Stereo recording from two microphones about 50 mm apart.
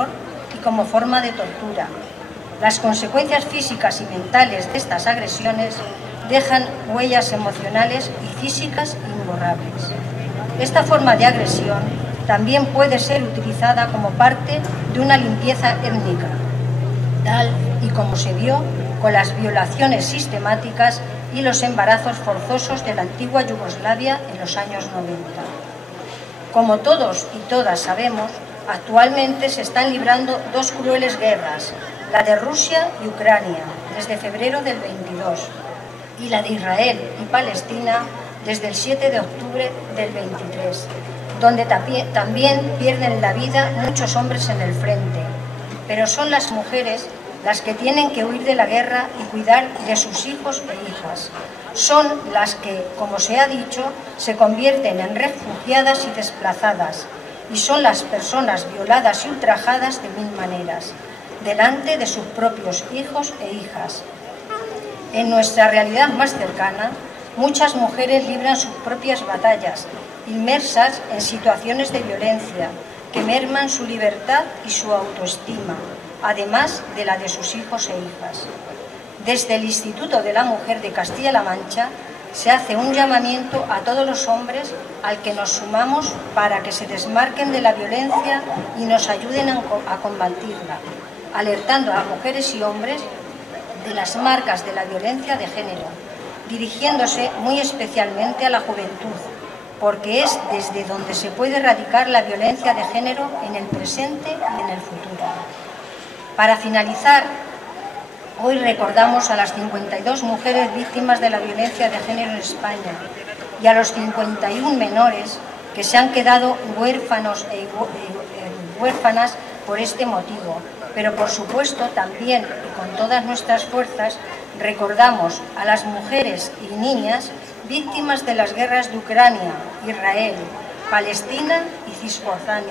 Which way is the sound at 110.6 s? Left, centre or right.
Centre.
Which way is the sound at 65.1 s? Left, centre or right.
Centre.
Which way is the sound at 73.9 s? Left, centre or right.
Centre.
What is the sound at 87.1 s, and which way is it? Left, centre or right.
A woman's voice, centre.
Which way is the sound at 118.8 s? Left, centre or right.
Centre.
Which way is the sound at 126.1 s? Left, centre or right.
Centre.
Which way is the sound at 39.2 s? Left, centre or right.
Right.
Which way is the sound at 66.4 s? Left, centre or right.
Centre.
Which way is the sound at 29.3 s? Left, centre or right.
Centre.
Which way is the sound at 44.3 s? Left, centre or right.
Centre.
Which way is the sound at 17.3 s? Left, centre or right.
Centre.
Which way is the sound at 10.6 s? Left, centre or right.
Centre.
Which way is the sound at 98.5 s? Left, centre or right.
Centre.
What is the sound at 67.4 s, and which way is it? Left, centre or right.
A woman's voice, centre.